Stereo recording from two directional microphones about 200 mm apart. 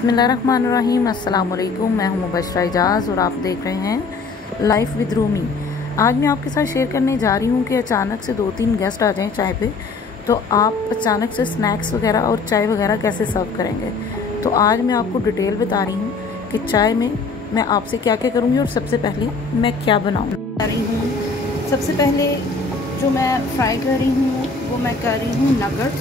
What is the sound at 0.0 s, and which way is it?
A woman's voice, 20° left (ahead or behind).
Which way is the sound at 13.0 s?
20° left (ahead or behind).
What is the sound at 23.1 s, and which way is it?
Speech, 15° left (ahead or behind).